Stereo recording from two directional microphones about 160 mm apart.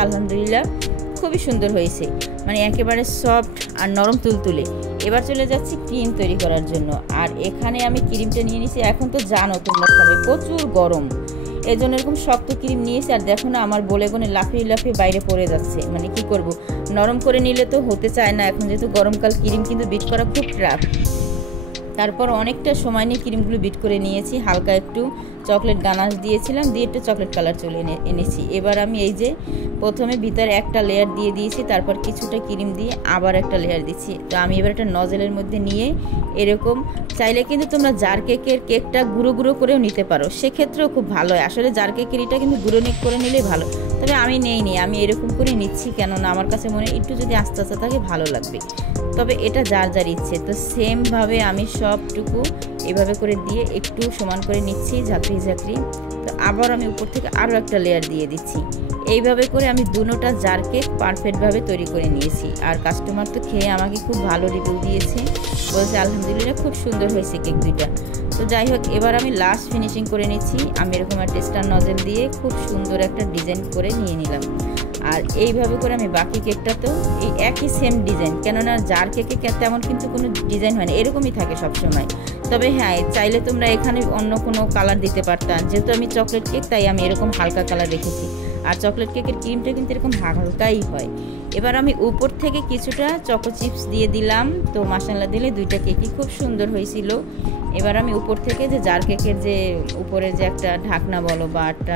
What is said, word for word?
আলহামদুলিল্লাহ খুবই সুন্দর হয়েছে, মানে একেবারে সফট আর নরম তুলতুলে। এবার চলে যাচ্ছি ক্রিম তৈরি করার জন্য। আর এখানে আমি ক্রিমটা নিয়ে নিয়েছি, এখন তো জানো তোমরা সবাই প্রচুর গরম, এই জন্য এরকম শক্ত ক্রিম নিয়েছি। আর দেখো না আমার বলে গনে লাফিয়ে লাফিয়ে বাইরে পড়ে যাচ্ছে, মানে কি করব, নরম করে নিলে তো হতে চায় না। এখন যেহেতু গরমকাল, ক্রিম কিন্তু বিট করা খুব টাফ। তারপর অনেকটা সময় নিয়ে ক্রিমগুলো বিট করে নিয়েছি, হালকা একটু চকলেট গানাশ দিয়েছিলাম, দিয়ে একটু চকলেট কালার চলে এনেছি। এবার আমি এই যে প্রথমে ভিতরে একটা লেয়ার দিয়ে দিয়েছি, তারপর কিছুটা ক্রিম দিয়ে আবার একটা লেয়ার দিচ্ছি। তো আমি এবার একটা নজেলের মধ্যে নিয়ে এরকম, চাইলে কিন্তু তোমরা জার কেকের কেকটা গুঁড়ো গুঁড়ো করেও নিতে পারো, সেক্ষেত্রেও খুব ভালো হয়। আসলে জার কেকের এটা কিন্তু গুঁড়ো নেক করে নিলেই ভালো, তবে আমি নেই নি, আমি এরকম করে নিচ্ছি, কেননা আমার কাছে মনে হয় একটু যদি আস্তে আস্তে থাকে ভালো লাগবে, তবে এটা যার যার ইচ্ছে। তো সেমভাবে আমি সবটুকু এভাবে করে দিয়ে একটু সমান করে নিচ্ছি ঝাঁকড়ি ঝাঁকড়ি। তো আবার আমি উপর থেকে আরও একটা লেয়ার দিয়ে দিচ্ছি। এইভাবে করে আমি দুটোটা জার কেক পারফেক্টভাবে তৈরি করে নিয়েছি। আর কাস্টমার তো খেয়ে আমাকে খুব ভালো রিভিউ দিয়েছে, বলছে আলহামদুলিল্লাহ খুব সুন্দর হয়েছে কেক দুইটা। তো যাই হোক, এবার আমি লাস্ট ফিনিশিং করে নিচ্ছি। আমি এরকম একটা স্টার নজেল দিয়ে খুব সুন্দর একটা ডিজাইন করে নিয়ে নিলাম। আর এইভাবে করে আমি বাকি কেকটা তো এই একই সেম ডিজাইন, কেননা জার কেকে তেমন কিন্তু কোনো ডিজাইন হয় না, এরকমই থাকে সবসময়। তবে হ্যাঁ, চাইলে তোমরা এখানে অন্য কোনো কালার দিতে পারতাম, যেহেতু আমি চকলেট কেক তাই আমি এরকম হালকা কালার রেখেছি। আর চকলেট কেকের ক্রিমটা কিন্তু এরকম হালকাই হয়। এবার আমি উপর থেকে কিছুটা চকো চিপস দিয়ে দিলাম। তো মাশাআল্লাহ দিলে দুইটা কেকই খুব সুন্দর হয়েছিল। এবার আমি উপর থেকে যে জার কেকের যে উপরে যে একটা ঢাকনা বলো বা একটা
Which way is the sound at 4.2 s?
65° right (ahead or behind).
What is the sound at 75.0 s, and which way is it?
Speech, 50° right (ahead or behind).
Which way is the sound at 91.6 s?
60° right (ahead or behind).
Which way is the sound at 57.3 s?
65° right (ahead or behind).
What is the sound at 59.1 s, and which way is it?
Speech, 60° right (ahead or behind).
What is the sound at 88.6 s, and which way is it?
Speech, 50° right (ahead or behind).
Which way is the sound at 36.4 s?
50° right (ahead or behind).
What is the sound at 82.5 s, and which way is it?
Speech, 55° right (ahead or behind).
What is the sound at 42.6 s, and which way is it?
Music, centre (ahead or behind).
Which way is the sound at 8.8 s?
35° right (ahead or behind).